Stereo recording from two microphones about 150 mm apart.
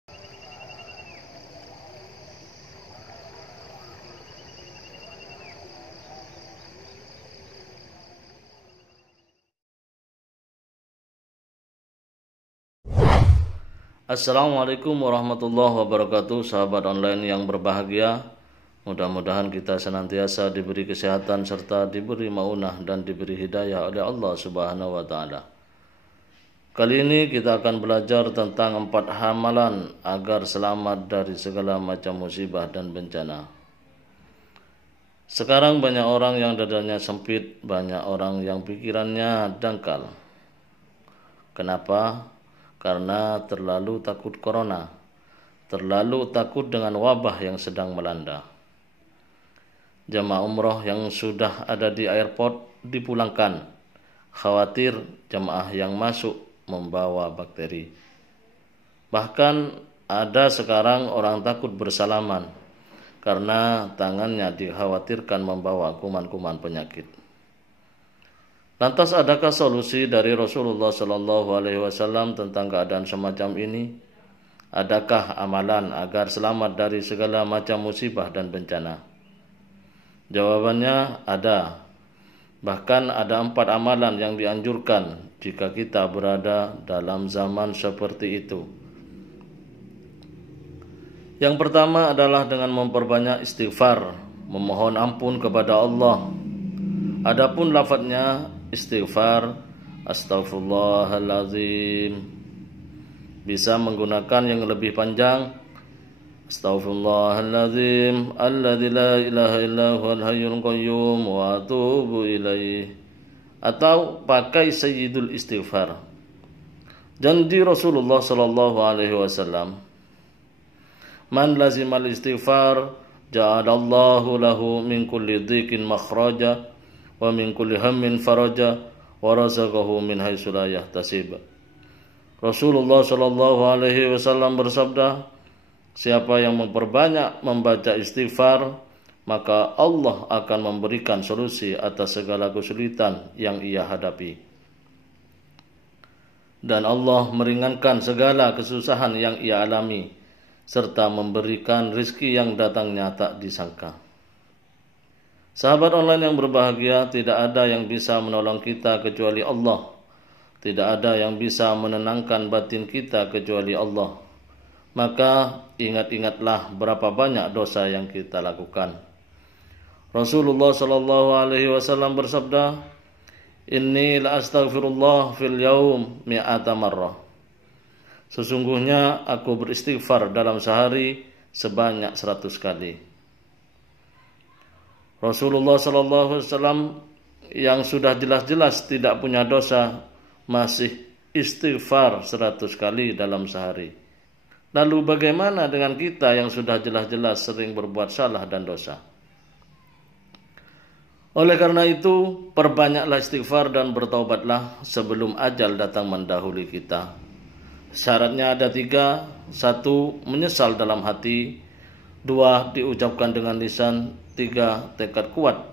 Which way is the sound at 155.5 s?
20° right (ahead or behind).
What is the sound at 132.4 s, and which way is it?
A man's voice, 20° right (ahead or behind).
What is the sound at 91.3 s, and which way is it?
A man's voice, 15° right (ahead or behind).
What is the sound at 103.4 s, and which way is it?
A man's voice, 20° right (ahead or behind).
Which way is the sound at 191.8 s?
15° right (ahead or behind).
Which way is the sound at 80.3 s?
15° right (ahead or behind).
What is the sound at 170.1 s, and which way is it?
Speech, 25° right (ahead or behind).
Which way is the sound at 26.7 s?
20° right (ahead or behind).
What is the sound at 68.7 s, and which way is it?
Speech, 15° right (ahead or behind).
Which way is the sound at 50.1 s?
15° right (ahead or behind).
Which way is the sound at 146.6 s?
20° right (ahead or behind).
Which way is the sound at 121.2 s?
15° right (ahead or behind).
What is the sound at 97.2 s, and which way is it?
Speech, 20° right (ahead or behind).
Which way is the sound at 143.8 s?
20° right (ahead or behind).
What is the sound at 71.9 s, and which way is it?
A man's voice, 15° right (ahead or behind).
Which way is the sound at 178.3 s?
20° right (ahead or behind).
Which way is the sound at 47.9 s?
15° right (ahead or behind).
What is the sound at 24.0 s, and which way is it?
A man's voice, 15° right (ahead or behind).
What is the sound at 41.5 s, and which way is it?
A man's voice, 15° right (ahead or behind).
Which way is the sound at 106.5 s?
20° right (ahead or behind).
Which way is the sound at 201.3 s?
20° right (ahead or behind).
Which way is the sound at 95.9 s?
20° right (ahead or behind).